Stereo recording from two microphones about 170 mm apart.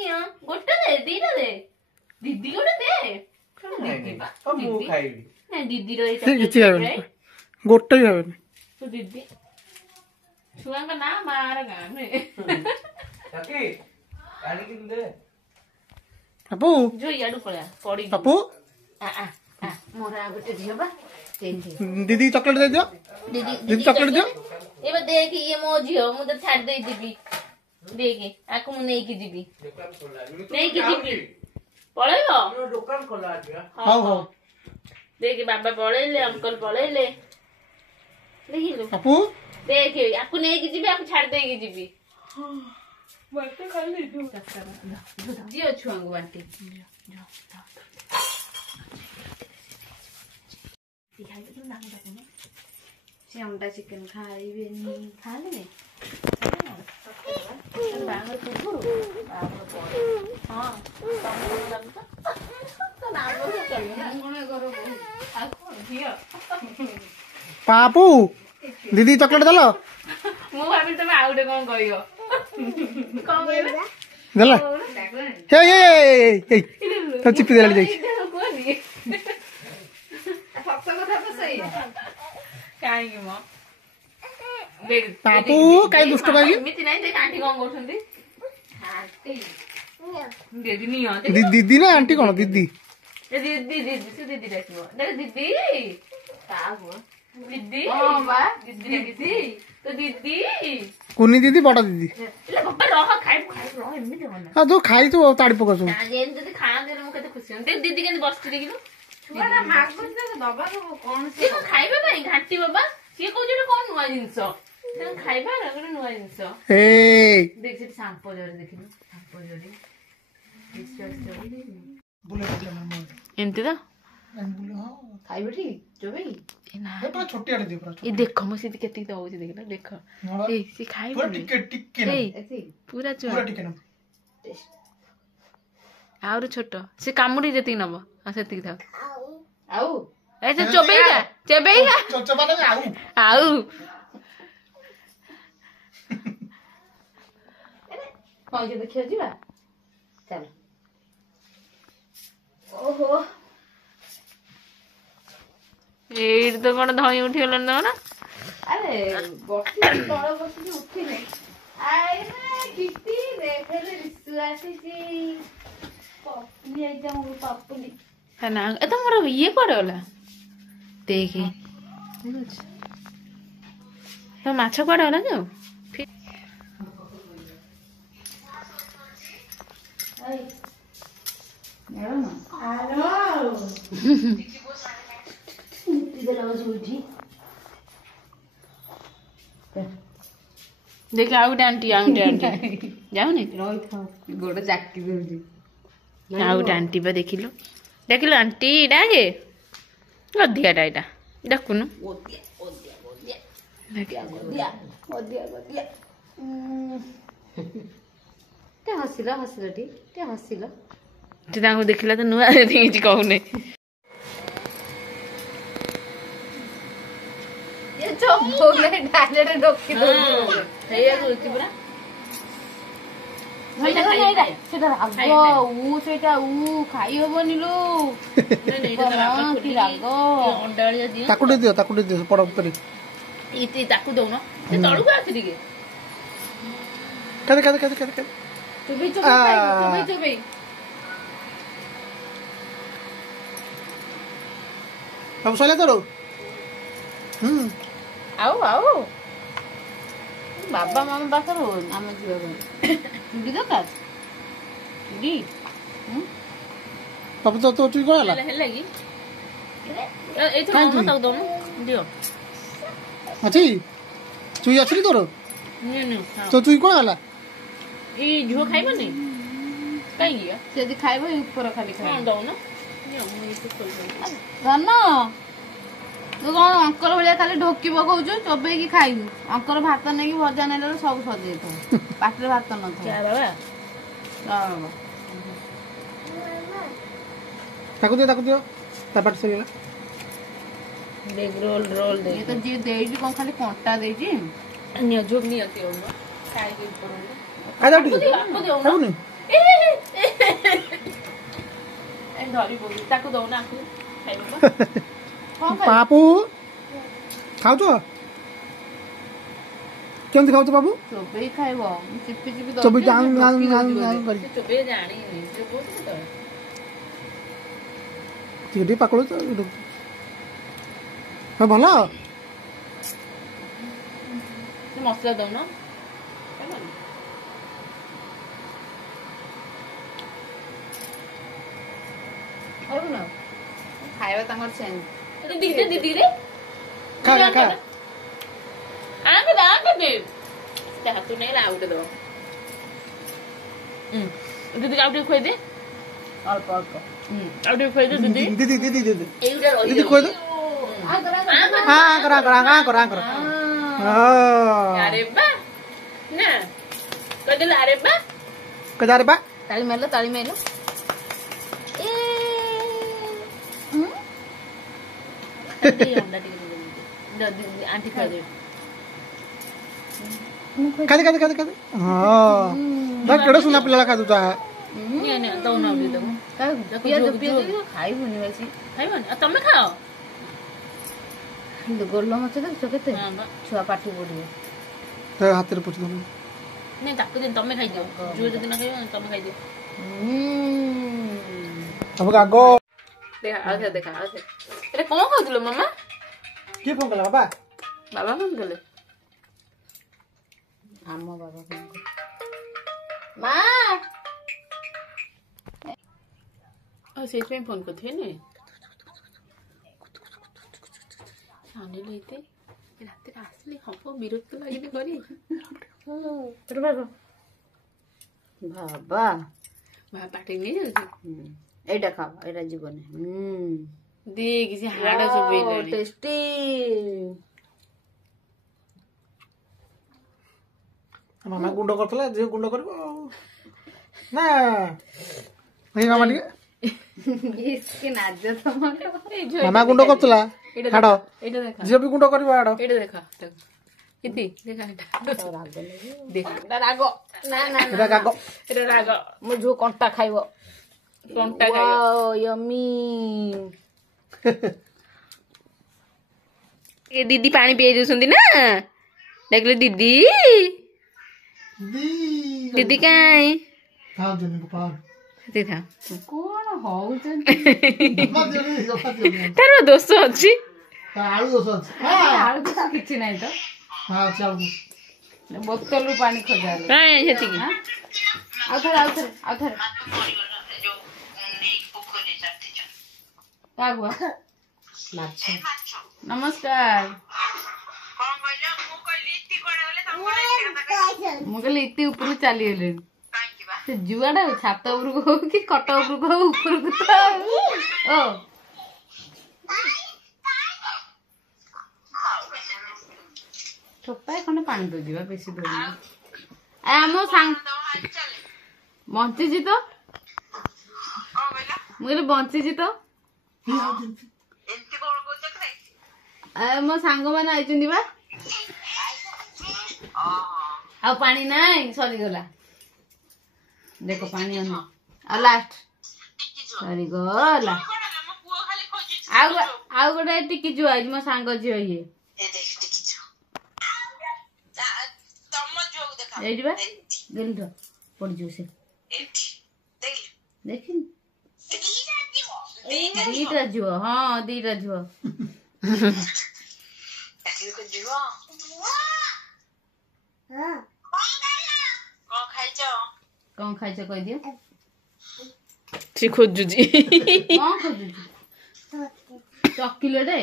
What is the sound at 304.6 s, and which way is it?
A woman's voice, 10° right (ahead or behind).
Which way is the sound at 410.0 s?
25° right (ahead or behind).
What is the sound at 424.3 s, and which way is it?
A woman's voice, 45° left (ahead or behind).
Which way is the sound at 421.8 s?
10° right (ahead or behind).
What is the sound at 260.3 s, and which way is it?
A woman's voice, 70° left (ahead or behind).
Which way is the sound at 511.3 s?
15° right (ahead or behind).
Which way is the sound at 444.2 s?
70° left (ahead or behind).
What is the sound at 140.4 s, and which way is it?
A woman's voice, 20° right (ahead or behind).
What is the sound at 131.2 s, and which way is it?
Speech, 65° right (ahead or behind).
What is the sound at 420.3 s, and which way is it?
Speech, 55° left (ahead or behind).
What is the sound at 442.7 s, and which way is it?
Speech, 80° left.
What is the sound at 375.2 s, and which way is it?
A woman's voice, 85° left.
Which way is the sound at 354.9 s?
90° left.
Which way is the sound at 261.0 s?
90° left.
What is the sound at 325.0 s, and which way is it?
A woman's voice, 60° left (ahead or behind).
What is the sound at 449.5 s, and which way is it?
A woman's voice, 5° right (ahead or behind).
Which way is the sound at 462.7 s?
20° right (ahead or behind).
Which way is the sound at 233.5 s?
90° left.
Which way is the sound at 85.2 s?
45° left (ahead or behind).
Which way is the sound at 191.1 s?
25° right (ahead or behind).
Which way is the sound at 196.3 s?
25° right (ahead or behind).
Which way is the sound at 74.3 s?
10° left (ahead or behind).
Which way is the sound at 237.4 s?
15° right (ahead or behind).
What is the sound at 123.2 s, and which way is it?
Speech, 5° right (ahead or behind).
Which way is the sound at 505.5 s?
Centre (ahead or behind).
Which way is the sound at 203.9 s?
5° right (ahead or behind).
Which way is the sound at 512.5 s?
10° right (ahead or behind).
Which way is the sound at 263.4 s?
40° right (ahead or behind).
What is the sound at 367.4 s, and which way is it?
Speech, 50° left (ahead or behind).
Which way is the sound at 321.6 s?
30° right (ahead or behind).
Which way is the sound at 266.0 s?
90° left.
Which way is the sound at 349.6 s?
65° left (ahead or behind).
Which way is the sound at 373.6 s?
10° right (ahead or behind).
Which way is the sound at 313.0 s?
30° right (ahead or behind).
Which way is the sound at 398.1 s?
15° left (ahead or behind).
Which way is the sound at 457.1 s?
15° right (ahead or behind).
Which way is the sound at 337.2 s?
30° right (ahead or behind).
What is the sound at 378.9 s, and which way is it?
A woman's voice, 90° left.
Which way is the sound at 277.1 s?
10° right (ahead or behind).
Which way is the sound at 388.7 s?
70° left (ahead or behind).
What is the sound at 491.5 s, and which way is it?
Speech, 10° left (ahead or behind).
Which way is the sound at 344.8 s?
90° left.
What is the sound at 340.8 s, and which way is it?
Speech, 40° left (ahead or behind).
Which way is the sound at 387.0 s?
90° left.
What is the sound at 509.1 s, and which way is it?
A woman's voice, 10° left (ahead or behind).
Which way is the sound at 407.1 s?
55° left (ahead or behind).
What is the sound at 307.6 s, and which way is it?
Speech, 35° right (ahead or behind).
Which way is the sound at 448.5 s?
75° left (ahead or behind).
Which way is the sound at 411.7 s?
35° left (ahead or behind).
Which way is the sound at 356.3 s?
75° left (ahead or behind).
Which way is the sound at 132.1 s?
20° right (ahead or behind).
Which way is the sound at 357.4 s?
70° left (ahead or behind).